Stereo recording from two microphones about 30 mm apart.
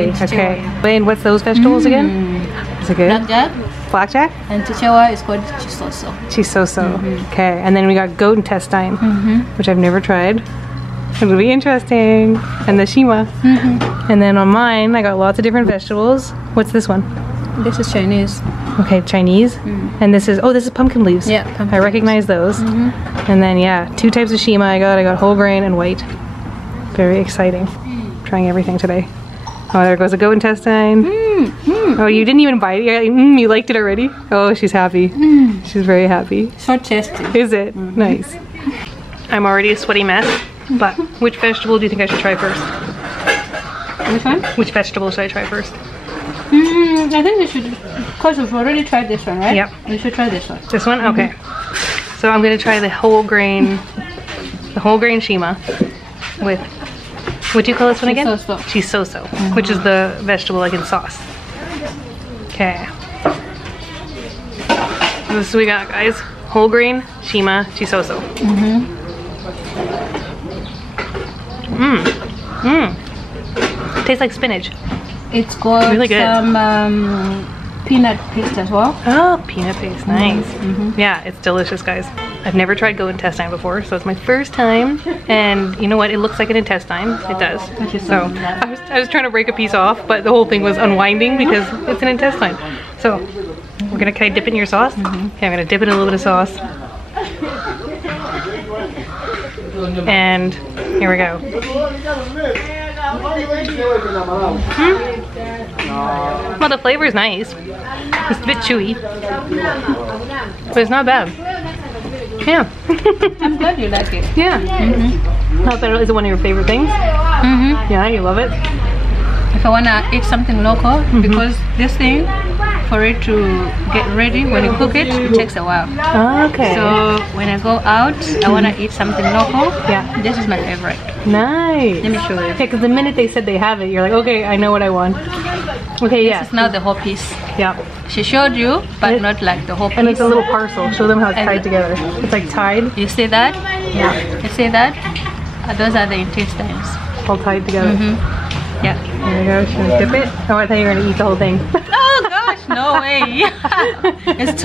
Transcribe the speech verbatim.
Okay. And what's those vegetables mm. again? Is it good? Blackjack. Blackjack? And chichewa is called chisoso. Chisoso. Mm-hmm. Okay. And then we got goat intestine, mm-hmm. which I've never tried. It'll be interesting. And the shima. Mm-hmm. And then on mine, I got lots of different vegetables. What's this one? This is Chinese. Okay, Chinese. Mm. And this is, oh, this is pumpkin leaves. Yeah, pumpkin I recognize leaves. those. Mm-hmm. And then, yeah, two types of shima I got. I got whole grain and white. Very exciting. Mm. Trying everything today. Oh, there goes a goat intestine. Mm, mm, oh, you didn't even bite it. Mm, you liked it already? Oh, she's happy. Mm. She's very happy. So tasty. Is it? Mm-hmm. Nice. I'm already a sweaty mess, but which vegetable do you think I should try first? Which one? Which vegetable should I try first? Mm, I think you should, because we've already tried this one, right? Yep. You should try this one. This one? Okay. Mm-hmm. So I'm going to try the whole grain, the whole grain shima with... What do you call this one again? Chisoso. Chisoso, mm-hmm. which is the vegetable like in sauce. Okay. This is what we got, guys. Whole grain, shima, chisoso. Mm-hmm. Mmm. Mmm. It tastes like spinach. It's got really good. some um, peanut paste as well. Oh, peanut paste. Nice. Mm-hmm. Yeah, it's delicious, guys. I've never tried goat intestine before, so it's my first time. And you know what? It looks like an intestine. It does. So I was, I was trying to break a piece off, but the whole thing was unwinding because it's an intestine. So we're gonna, can I dip it in your sauce? Mm-hmm. Okay, I'm gonna dip it in a little bit of sauce. And here we go. Mm. Well, the flavor is nice. It's a bit chewy, but it's not bad. Yeah. I'm glad you like it. Yeah. Mm-hmm. How about, is it one of your favorite things? Mm-hmm. Yeah, you love it? If I want to eat something local, mm-hmm. because this thing, for it to get ready, when you cook it, it takes a while. Oh, okay. So when I go out, I want to eat something local. Yeah. This is my favorite. Nice. Let me show you. Yeah, because the minute they said they have it, you're like, okay, I know what I want. Okay, yeah. This is now the whole piece. Yeah. She showed you, but it, not like the whole piece. And it's a little parcel. Show them how it's and tied together. It's like tied. You see that? Yeah. You see that? Uh, those are the intestines. All tied together. Mm-hmm. Yeah. There you go. Should we dip it? Oh, I thought you were going to eat the whole thing. Oh gosh, no way. It's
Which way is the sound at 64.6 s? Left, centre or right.
Centre.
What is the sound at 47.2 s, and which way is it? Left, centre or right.
A woman's voice, left.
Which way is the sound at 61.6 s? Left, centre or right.
Centre.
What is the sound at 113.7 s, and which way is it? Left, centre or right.
A woman's voice, left.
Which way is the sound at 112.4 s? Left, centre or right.
Centre.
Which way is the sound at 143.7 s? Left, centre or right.
Left.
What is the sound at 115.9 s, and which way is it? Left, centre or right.
Speech, right.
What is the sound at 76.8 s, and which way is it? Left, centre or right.
Speech, left.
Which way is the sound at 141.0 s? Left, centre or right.
Centre.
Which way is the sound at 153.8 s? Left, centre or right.
Right.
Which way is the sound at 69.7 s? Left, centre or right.
Centre.